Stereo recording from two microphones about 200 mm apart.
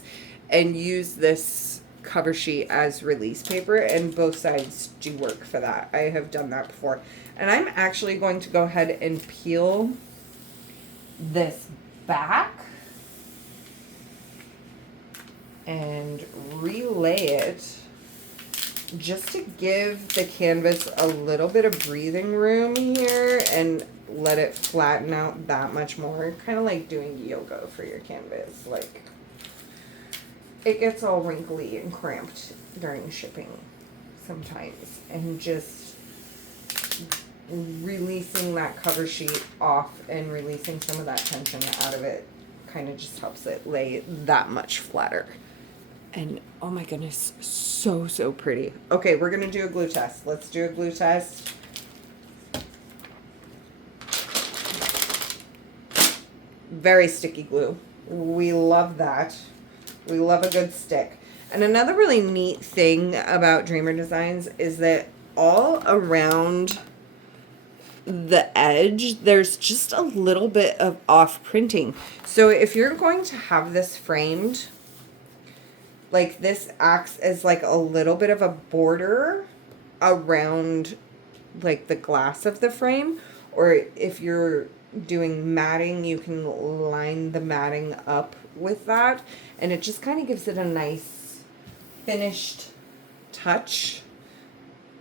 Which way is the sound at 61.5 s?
65° right (ahead or behind).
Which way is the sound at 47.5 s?
30° right (ahead or behind).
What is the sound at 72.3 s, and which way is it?
Speech, 60° right (ahead or behind).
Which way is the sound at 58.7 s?
60° right (ahead or behind).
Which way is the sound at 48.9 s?
60° right (ahead or behind).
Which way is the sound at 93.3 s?
65° right (ahead or behind).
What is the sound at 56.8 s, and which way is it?
Speech, 60° right (ahead or behind).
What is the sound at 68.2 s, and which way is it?
A woman's voice, 35° right (ahead or behind).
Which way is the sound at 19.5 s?
55° right (ahead or behind).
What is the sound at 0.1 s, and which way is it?
Speech, 55° right (ahead or behind).